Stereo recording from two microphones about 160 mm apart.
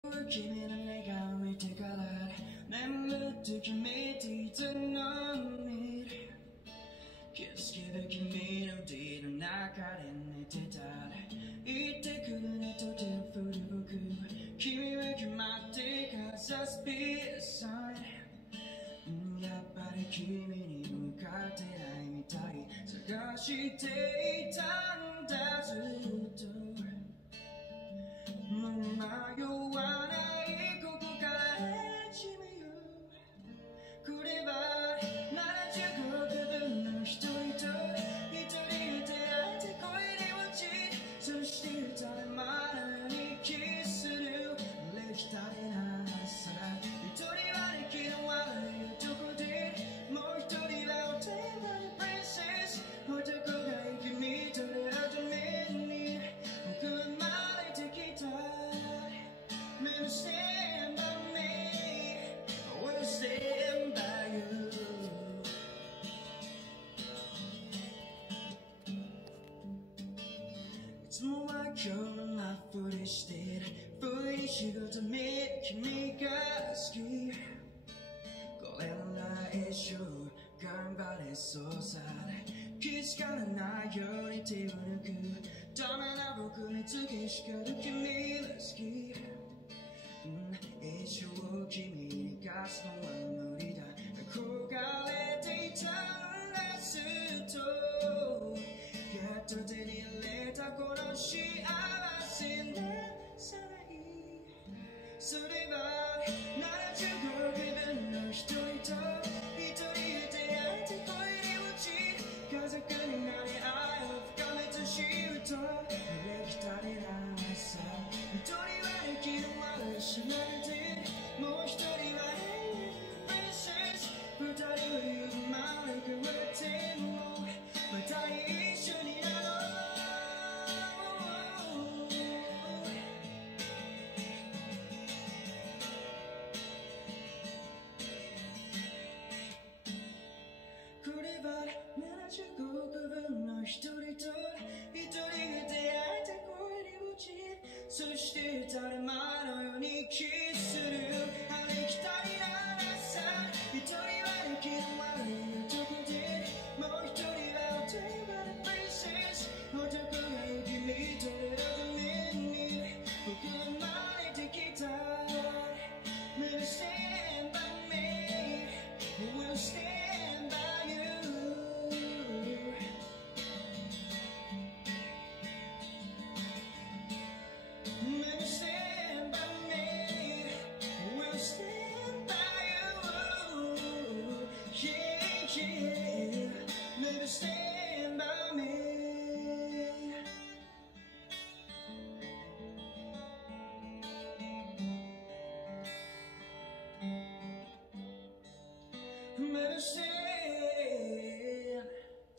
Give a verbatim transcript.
君내가 위태가라 맘을 듣기에 뒤든 넌 기스기를 기미로 뒤로 나가는 내 대달 이때 그는 또 대부르고君は決まってかさスピーサイドやっぱり君に向かってないみたい探していたんだずっともう迷わないここから始めようこれはまだじゅうごふんの一人と一人出会って恋に落ちそしてたらまだにキスするれきたりな朝一人はできる悪い男でもう一人はおてんばのプリンセス男が君と出会うために僕は生まれてきたMaybe stand by me, I will stand by you. It's more like you're not foolish, did foolish, you got to make me gassy. Go and lie, it's you, can't buy it so sad. Kissからないように手を抜くダメな僕につけ叱る君が好き一生君に貸すのは無理だ憧れていたんだずっとやっと手に入れたこの幸せなさらいそれはななじゅうごふんの一人と一人出会って恋に落ち家族になり愛を深めて知るとれきたりな朝一人はできる悪いしないでもう一人は永遠のプリンセス二人は言うまで変わってもまた一緒になろうこれはななじゅうごふんの一人と一人が出会えた恋に落ちそしてたらまのようにキスするありきたりな朝一人はできる悪い男でもう一人はおてんばのプリンセス男が君と出会うために僕は生まれてきた Maybe stand by me We'll stand by you Maybe stand by me We'll stand by you Yeah, yeah Maybe stand by me Maybe stand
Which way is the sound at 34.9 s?
15° right (ahead or behind).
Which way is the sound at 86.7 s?
25° right (ahead or behind).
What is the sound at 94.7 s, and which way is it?
Music, 20° right (ahead or behind).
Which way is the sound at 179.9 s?
20° right (ahead or behind).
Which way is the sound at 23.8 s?
15° right (ahead or behind).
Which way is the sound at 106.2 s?
20° right (ahead or behind).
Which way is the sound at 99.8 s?
20° right (ahead or behind).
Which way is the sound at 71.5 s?
20° right (ahead or behind).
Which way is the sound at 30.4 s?
20° right (ahead or behind).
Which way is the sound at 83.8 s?
25° right (ahead or behind).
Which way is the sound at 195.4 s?
15° right (ahead or behind).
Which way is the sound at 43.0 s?
15° right (ahead or behind).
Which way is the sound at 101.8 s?
20° right (ahead or behind).